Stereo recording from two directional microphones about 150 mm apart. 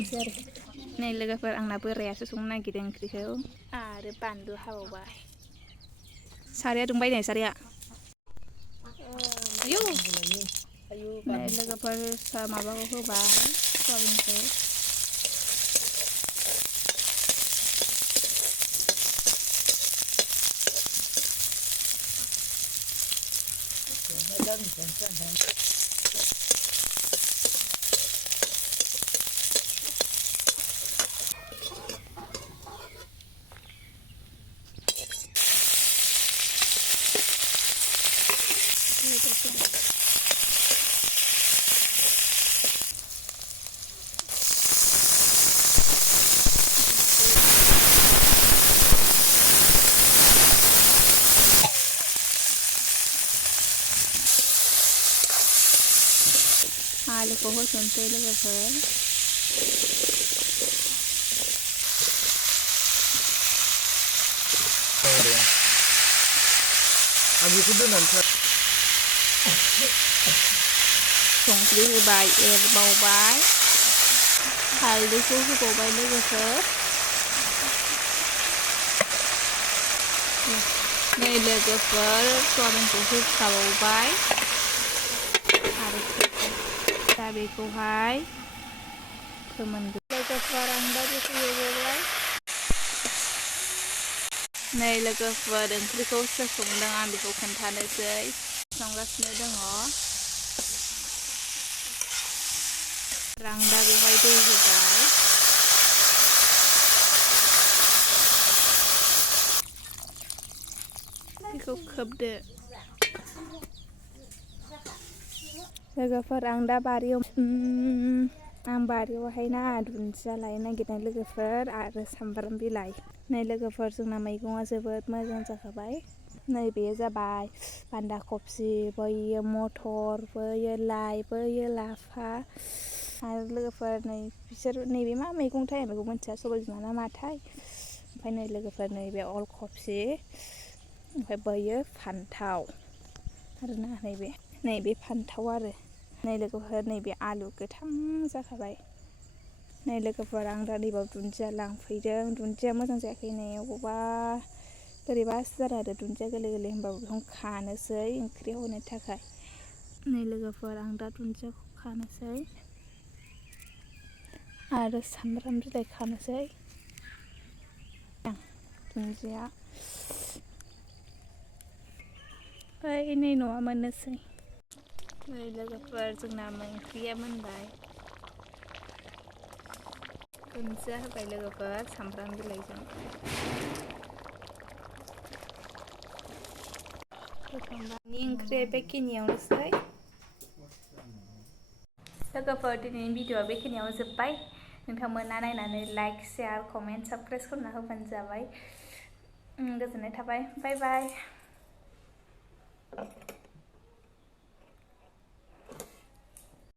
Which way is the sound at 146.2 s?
Centre (ahead or behind).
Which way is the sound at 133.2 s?
Centre (ahead or behind).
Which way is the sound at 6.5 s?
Centre (ahead or behind).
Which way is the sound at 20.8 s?
5° left (ahead or behind).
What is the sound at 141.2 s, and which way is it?
Speech, 15° left (ahead or behind).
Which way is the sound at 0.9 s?
Centre (ahead or behind).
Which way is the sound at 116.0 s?
15° left (ahead or behind).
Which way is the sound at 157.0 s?
Centre (ahead or behind).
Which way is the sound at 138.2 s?
10° left (ahead or behind).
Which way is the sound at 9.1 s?
10° left (ahead or behind).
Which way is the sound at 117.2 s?
35° left (ahead or behind).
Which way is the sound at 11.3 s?
10° left (ahead or behind).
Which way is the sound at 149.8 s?
Centre (ahead or behind).